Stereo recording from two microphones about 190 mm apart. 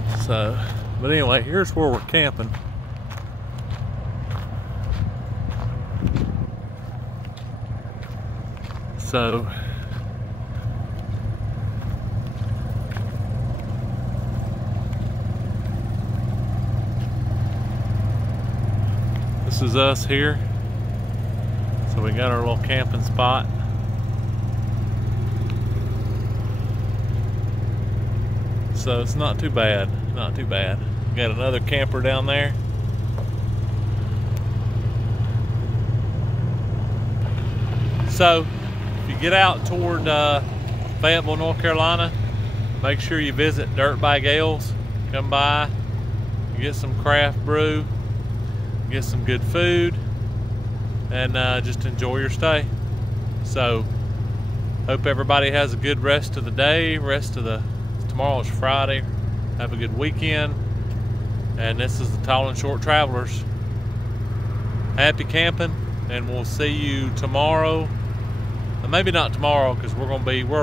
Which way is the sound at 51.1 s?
Centre (ahead or behind).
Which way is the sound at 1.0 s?
15° right (ahead or behind).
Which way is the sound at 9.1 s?
10° right (ahead or behind).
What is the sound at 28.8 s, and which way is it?
Speech, 5° right (ahead or behind).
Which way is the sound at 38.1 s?
Centre (ahead or behind).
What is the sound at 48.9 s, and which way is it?
Speech, centre (ahead or behind).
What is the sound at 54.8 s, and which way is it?
Speech, centre (ahead or behind).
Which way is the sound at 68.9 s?
Centre (ahead or behind).